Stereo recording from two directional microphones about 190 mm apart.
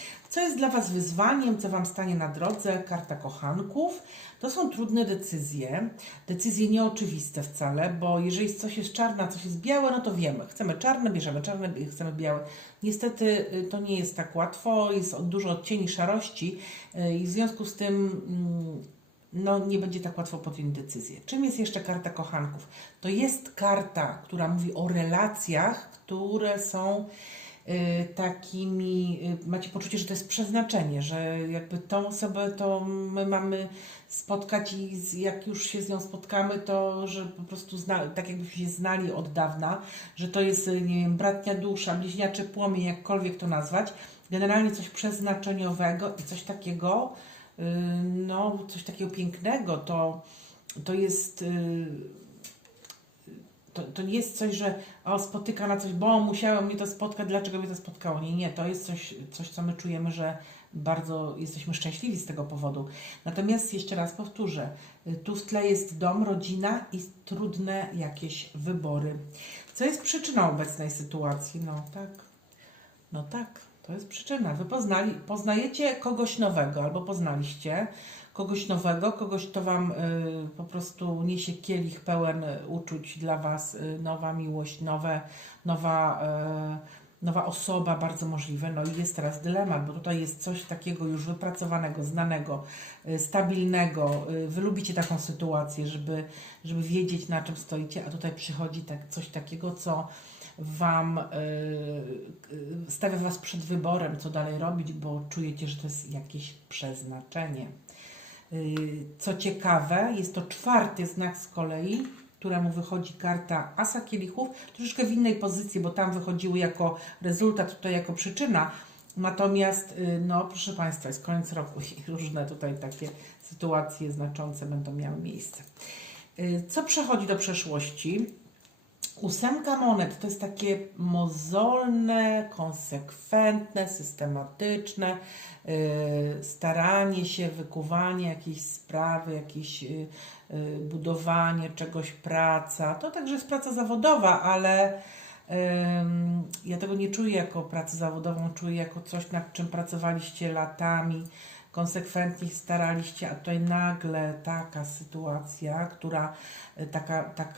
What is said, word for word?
Co jest dla Was wyzwaniem, co Wam stanie na drodze? Karta kochanków. To są trudne decyzje, decyzje nieoczywiste wcale, bo jeżeli coś jest czarne, a coś jest białe, no to wiemy. Chcemy czarne, bierzemy czarne, chcemy białe. Niestety to nie jest tak łatwo, jest dużo odcieni szarości i w związku z tym no, nie będzie tak łatwo podjąć decyzję. Czym jest jeszcze karta kochanków? To jest karta, która mówi o relacjach, które są takimi, macie poczucie, że to jest przeznaczenie, że jakby tą osobę to my mamy spotkać i jak już się z nią spotkamy, to że po prostu zna, tak jakbyśmy się znali od dawna, że to jest, nie wiem, bratnia dusza, bliźniaczy płomień, jakkolwiek to nazwać, generalnie coś przeznaczeniowego i coś takiego, no coś takiego pięknego, to, to jest... To, to nie jest coś, że o, spotyka na coś, bo musiało mnie to spotkać, dlaczego mnie to spotkało. Nie, nie, to jest coś, coś, co my czujemy, że bardzo jesteśmy szczęśliwi z tego powodu. Natomiast jeszcze raz powtórzę, tu w tle jest dom, rodzina i trudne jakieś wybory. Co jest przyczyną obecnej sytuacji? No tak, no tak, to jest przyczyna. Wy poznali, poznajecie kogoś nowego albo poznaliście kogoś nowego, kogoś, kto Wam y, po prostu niesie kielich pełen uczuć dla Was, y, nowa miłość, nowe, nowa, y, nowa osoba, bardzo możliwe. No i jest teraz dylemat, bo tutaj jest coś takiego już wypracowanego, znanego, y, stabilnego. Y, wy lubicie taką sytuację, żeby, żeby wiedzieć, na czym stoicie, a tutaj przychodzi tak, coś takiego, co Wam y, y, stawia Was przed wyborem, co dalej robić, bo czujecie, że to jest jakieś przeznaczenie. Co ciekawe, jest to czwarty znak z kolei, któremu wychodzi karta Asa Kielichów, troszeczkę w innej pozycji, bo tam wychodziły jako rezultat, tutaj jako przyczyna. Natomiast, no proszę Państwa, jest koniec roku i różne tutaj takie sytuacje znaczące będą miały miejsce. Co przechodzi do przeszłości? Ósemka monet to jest takie mozolne, konsekwentne, systematyczne yy, staranie się, wykuwanie jakiejś sprawy, jakieś yy, yy, budowanie czegoś, praca. To także jest praca zawodowa, ale yy, ja tego nie czuję jako pracę zawodową, czuję jako coś, nad czym pracowaliście latami, konsekwentnie staraliście, a tutaj nagle taka sytuacja, która taka, taka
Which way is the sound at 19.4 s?
40° right (ahead or behind).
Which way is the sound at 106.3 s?
40° right (ahead or behind).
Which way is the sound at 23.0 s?
40° right (ahead or behind).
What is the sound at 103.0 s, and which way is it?
Speech, 40° right (ahead or behind).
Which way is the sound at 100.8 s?
40° right (ahead or behind).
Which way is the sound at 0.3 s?
40° right (ahead or behind).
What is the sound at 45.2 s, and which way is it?
A woman's voice, 35° right (ahead or behind).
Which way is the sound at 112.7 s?
35° right (ahead or behind).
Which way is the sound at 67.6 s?
40° right (ahead or behind).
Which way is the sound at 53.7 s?
40° right (ahead or behind).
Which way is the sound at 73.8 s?
40° right (ahead or behind).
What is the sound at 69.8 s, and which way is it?
Speech, 40° right (ahead or behind).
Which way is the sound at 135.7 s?
40° right (ahead or behind).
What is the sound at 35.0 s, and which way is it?
Speech, 40° right (ahead or behind).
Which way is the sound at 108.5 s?
40° right (ahead or behind).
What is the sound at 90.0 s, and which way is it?
Speech, 40° right (ahead or behind).